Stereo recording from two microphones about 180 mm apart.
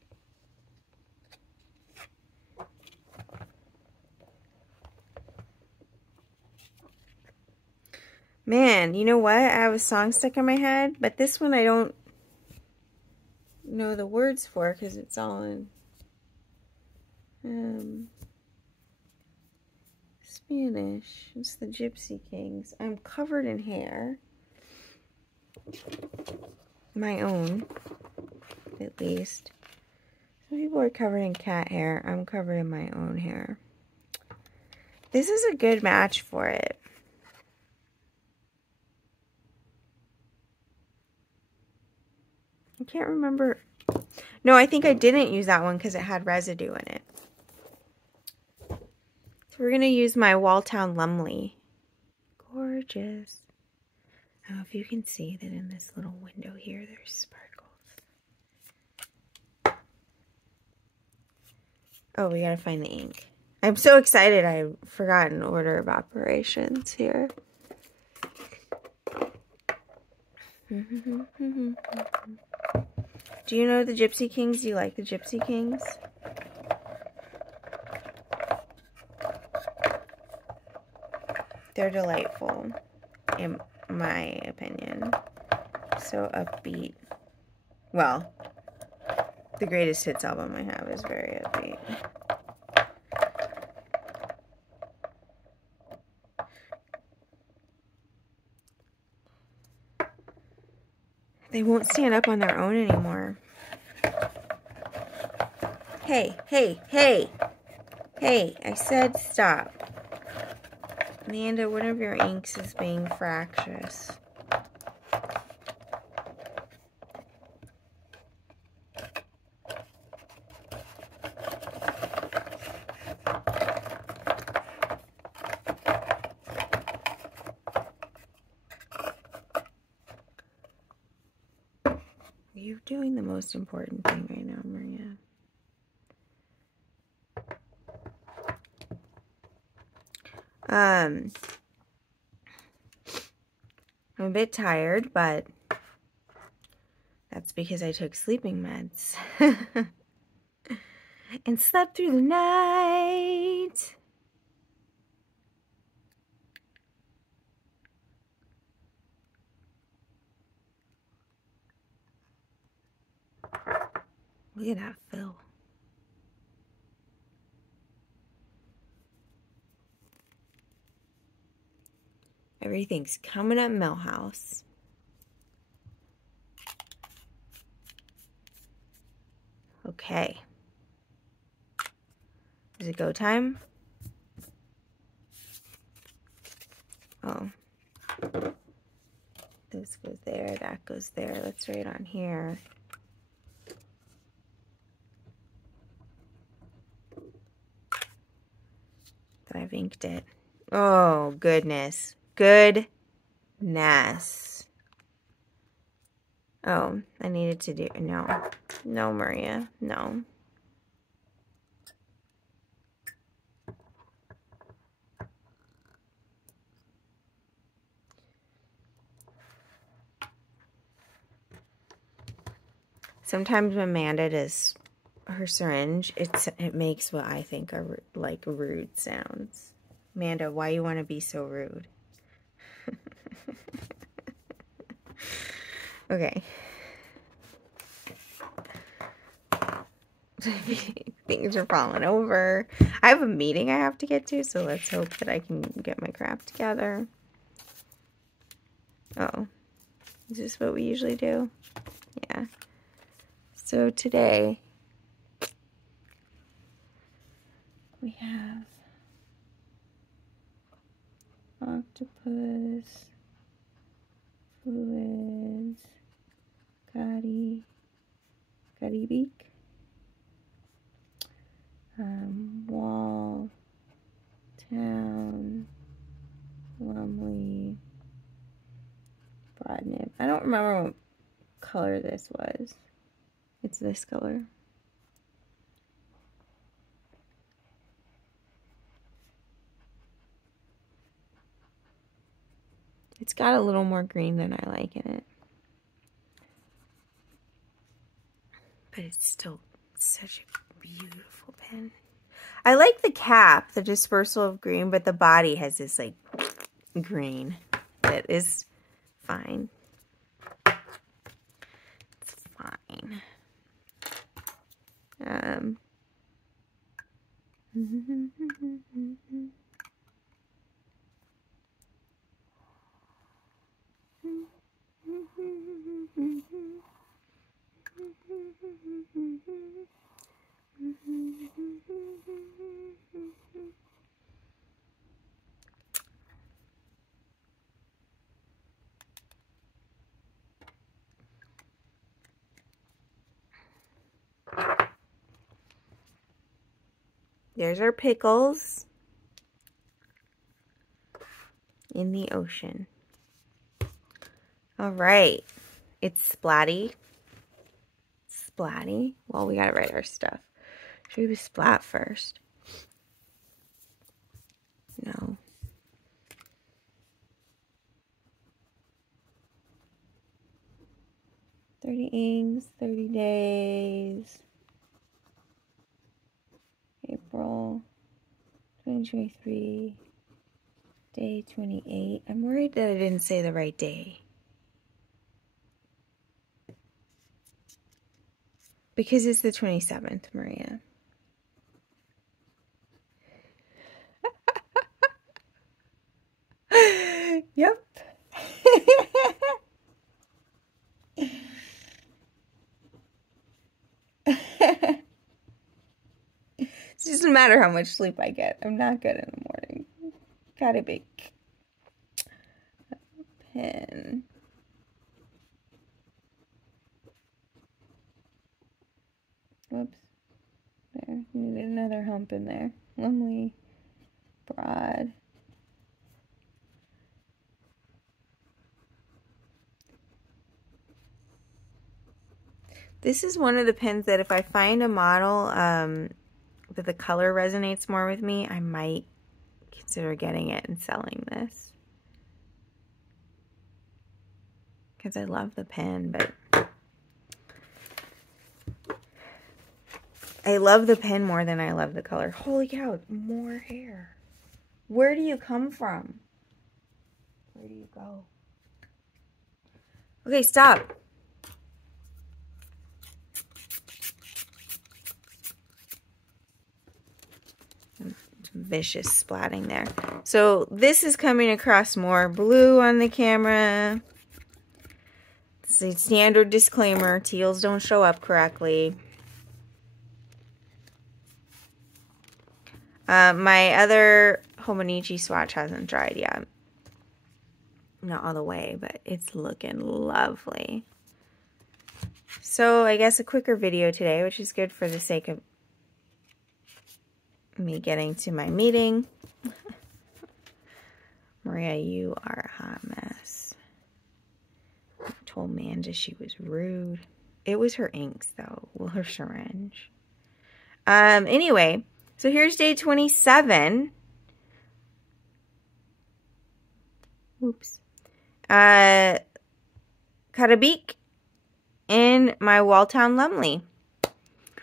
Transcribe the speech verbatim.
Man, you know what? I have a song stuck in my head, but this one I don't know the words for because it's all in um, Spanish. It's the Gypsy Kings. I'm covered in hair. My own, at least. Some people are covered in cat hair. I'm covered in my own hair. This is a good match for it. I can't remember. No, I think I didn't use that one because it had residue in it. So we're going to use my Walltown Lumley. Gorgeous. I don't know if you can see that in this little window here, there's sparkles. Oh, we got to find the ink. I'm so excited I forgot an order of operations here. Do you know the Gypsy Kings? Do you like the Gypsy Kings? They're delightful, in my opinion. So upbeat. Well, the greatest hits album I have is very upbeat. They won't stand up on their own anymore. Hey, hey, hey. Hey, I said stop. Amanda, one of your inks is being fractious. You're doing the most important thing right now, Maria. Um, I'm a bit tired, but that's because I took sleeping meds and slept through the night. Look at that fill. Everything's coming up Millhouse. Okay. Is it go time? Oh. This goes there, that goes there. Let's write on here. That I've inked it. Oh, goodness. Goodness. Oh, I needed to do, no. No, Maria, no. Sometimes when Amanda does her syringe, it's, it makes what I think are like rude sounds. Amanda, why you want to be so rude? Okay. Things are falling over. I have a meeting I have to get to, so let's hope that I can get my crap together. Uh-oh. Is this what we usually do? Yeah. So today we have octopus, fluids, Gotti, Karibik, um, Wall, Town, Lumley, Broadnib. I don't remember what color this was. It's this color. It's got a little more green than I like in it. But it's still such a beautiful pen. I like the cap, the dispersal of green, but the body has this like green that is fine. It's fine. Um. There's our pickles in the ocean. All right, it's splatty. Splatty. Well, we gotta write our stuff. Should we do splat first? No. thirty inks, thirty days. April twenty twenty-three. Day twenty-eight. I'm worried that I didn't say the right day. Because it's the twenty-seventh, Maria. Yep. It doesn't matter how much sleep I get. I'm not good in the morning. Gotta be. Pen. Whoops. There. Needed another hump in there. Lumley. Broad. This is one of the pens that if I find a model um, that the color resonates more with me, I might consider getting it and selling this. Because I love the pen, but I love the pen more than I love the color. Holy cow, more hair. Where do you come from? Where do you go? Okay, stop. Vicious splatting there. So this is coming across more blue on the camera. It's a standard disclaimer. Teals don't show up correctly. Uh, my other Hobonichi swatch hasn't dried yet. Not all the way, but it's looking lovely. So I guess a quicker video today, which is good for the sake of me getting to my meeting. Maria, you are a hot mess. I told Manda she was rude. It was her inks, though. Well, her syringe. Um, anyway, so here's day twenty-seven. Oops. Uh, Karibik in my Walltown Lumley.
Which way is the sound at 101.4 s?
5° left (ahead or behind).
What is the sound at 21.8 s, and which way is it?
Speech, 5° right (ahead or behind).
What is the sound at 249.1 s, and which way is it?
Speech, 5° left (ahead or behind).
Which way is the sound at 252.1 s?
Centre (ahead or behind).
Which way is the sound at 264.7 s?
35° right (ahead or behind).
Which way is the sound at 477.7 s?
25° right (ahead or behind).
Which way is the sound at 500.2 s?
5° left (ahead or behind).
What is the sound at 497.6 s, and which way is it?
Speech, 5° left (ahead or behind).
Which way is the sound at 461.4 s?
45° left (ahead or behind).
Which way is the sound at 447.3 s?
10° left (ahead or behind).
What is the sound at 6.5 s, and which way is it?
Dog, 30° left (ahead or behind).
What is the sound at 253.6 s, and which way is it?
Speech, 40° right (ahead or behind).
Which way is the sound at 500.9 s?
5° left (ahead or behind).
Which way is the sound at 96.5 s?
5° left (ahead or behind).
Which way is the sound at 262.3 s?
35° right (ahead or behind).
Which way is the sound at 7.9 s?
10° right (ahead or behind).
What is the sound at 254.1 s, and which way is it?
Speech, 20° right (ahead or behind).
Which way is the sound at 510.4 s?
5° left (ahead or behind).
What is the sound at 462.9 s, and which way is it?
Rub, 10° left (ahead or behind).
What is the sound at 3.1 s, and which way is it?
Vehicle, 20° right (ahead or behind).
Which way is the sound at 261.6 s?
40° right (ahead or behind).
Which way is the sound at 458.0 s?
10° right (ahead or behind).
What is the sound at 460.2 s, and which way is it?
Speech, 10° left (ahead or behind).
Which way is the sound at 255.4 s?
5° right (ahead or behind).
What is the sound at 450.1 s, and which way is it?
Speech, 15° left (ahead or behind).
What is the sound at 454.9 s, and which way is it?
Speech, 10° right (ahead or behind).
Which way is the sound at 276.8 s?
40° right (ahead or behind).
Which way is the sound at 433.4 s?
15° right (ahead or behind).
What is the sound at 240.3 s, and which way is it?
Speech, 25° right (ahead or behind).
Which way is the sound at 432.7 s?
50° right (ahead or behind).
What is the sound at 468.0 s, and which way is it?
Speech, 5° right (ahead or behind).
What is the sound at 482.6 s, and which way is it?
Speech, 5° left (ahead or behind).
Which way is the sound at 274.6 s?
35° right (ahead or behind).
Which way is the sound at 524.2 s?
10° left (ahead or behind).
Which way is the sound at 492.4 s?
Centre (ahead or behind).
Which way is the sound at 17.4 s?
20° left (ahead or behind).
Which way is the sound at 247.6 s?
10° left (ahead or behind).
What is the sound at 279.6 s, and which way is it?
Speech, 35° right (ahead or behind).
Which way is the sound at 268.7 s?
35° right (ahead or behind).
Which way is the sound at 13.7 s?
20° left (ahead or behind).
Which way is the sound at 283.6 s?
40° right (ahead or behind).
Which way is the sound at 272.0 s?
40° right (ahead or behind).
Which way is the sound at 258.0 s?
35° right (ahead or behind).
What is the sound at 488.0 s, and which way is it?
Speech, 15° left (ahead or behind).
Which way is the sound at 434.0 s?
15° left (ahead or behind).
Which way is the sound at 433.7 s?
Centre (ahead or behind).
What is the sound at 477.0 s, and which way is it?
Speech, 15° left (ahead or behind).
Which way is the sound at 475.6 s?
20° left (ahead or behind).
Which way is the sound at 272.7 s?
35° right (ahead or behind).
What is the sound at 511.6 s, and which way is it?
A woman's voice, 5° left (ahead or behind).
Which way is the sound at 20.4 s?
15° left (ahead or behind).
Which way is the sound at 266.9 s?
35° right (ahead or behind).